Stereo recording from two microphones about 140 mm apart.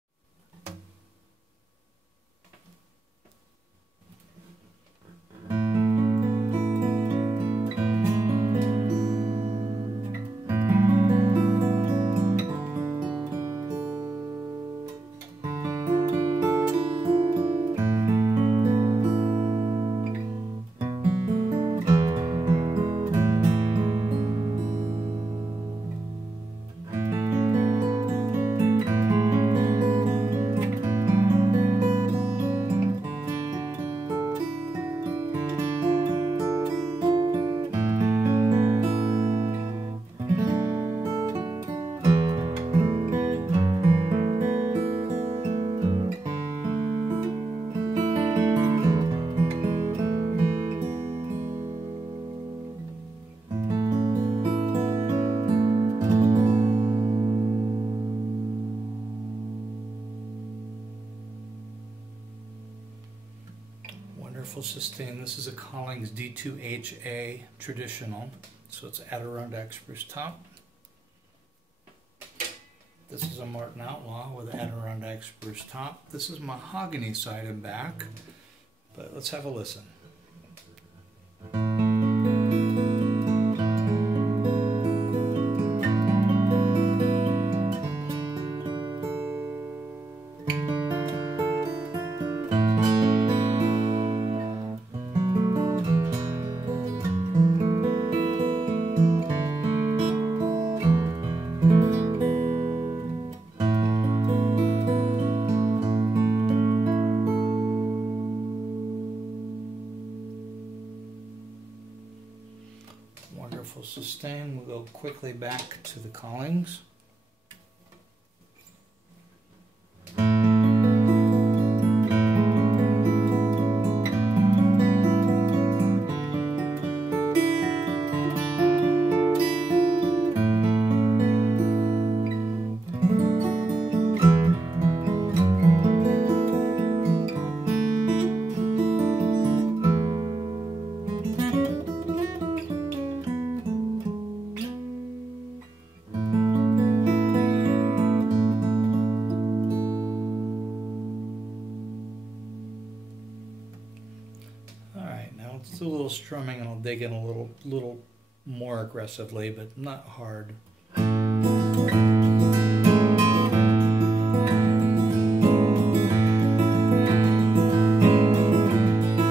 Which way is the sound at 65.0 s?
10° right (ahead or behind).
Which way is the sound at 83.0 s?
20° right (ahead or behind).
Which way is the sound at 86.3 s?
60° right (ahead or behind).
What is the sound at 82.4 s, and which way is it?
Music, 45° right (ahead or behind).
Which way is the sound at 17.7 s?
20° right (ahead or behind).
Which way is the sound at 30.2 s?
20° right (ahead or behind).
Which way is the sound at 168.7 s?
20° right (ahead or behind).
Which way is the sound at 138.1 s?
15° right (ahead or behind).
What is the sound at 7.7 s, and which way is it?
Music, 20° right (ahead or behind).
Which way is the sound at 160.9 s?
20° right (ahead or behind).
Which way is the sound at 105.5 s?
20° right (ahead or behind).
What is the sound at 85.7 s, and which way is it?
Music, 30° right (ahead or behind).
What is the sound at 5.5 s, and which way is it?
Music, 20° right (ahead or behind).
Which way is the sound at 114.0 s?
15° right (ahead or behind).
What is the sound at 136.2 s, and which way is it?
Music, 50° right (ahead or behind).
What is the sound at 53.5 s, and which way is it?
Music, 25° right (ahead or behind).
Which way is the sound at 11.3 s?
50° right (ahead or behind).